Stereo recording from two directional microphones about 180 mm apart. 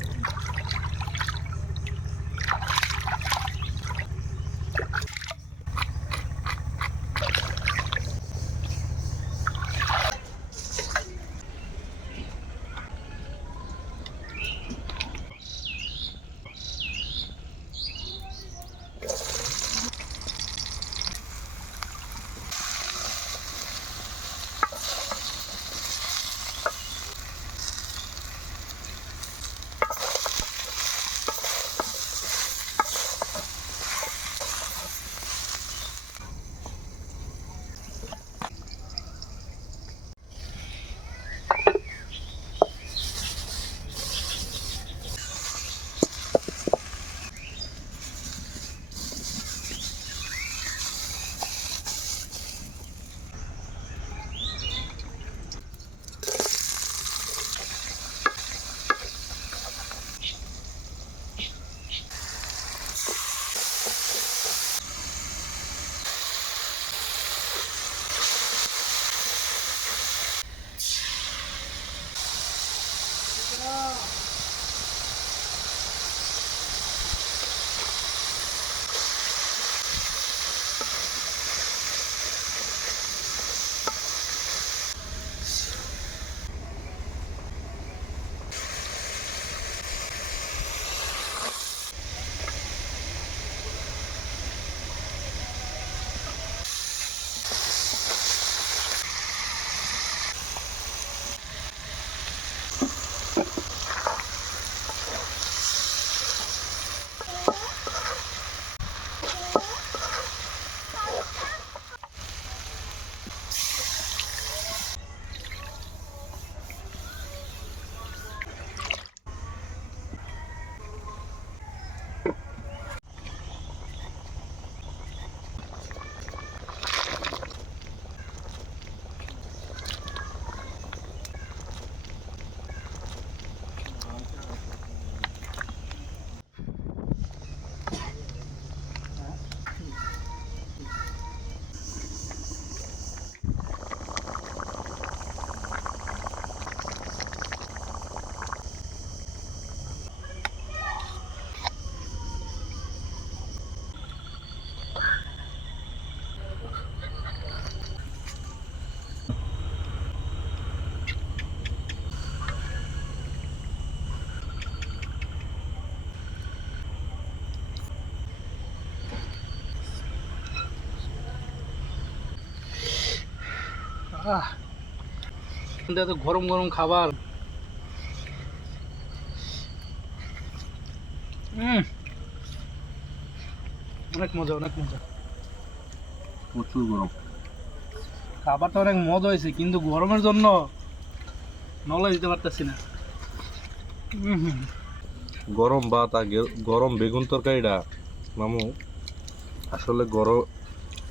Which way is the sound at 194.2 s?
15° left (ahead or behind).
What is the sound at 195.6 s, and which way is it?
Speech, centre (ahead or behind).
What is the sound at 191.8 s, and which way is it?
Speech, 15° left (ahead or behind).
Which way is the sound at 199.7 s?
5° left (ahead or behind).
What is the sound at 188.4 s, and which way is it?
Speech, 15° left (ahead or behind).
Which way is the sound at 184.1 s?
15° left (ahead or behind).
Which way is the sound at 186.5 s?
5° left (ahead or behind).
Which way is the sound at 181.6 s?
25° left (ahead or behind).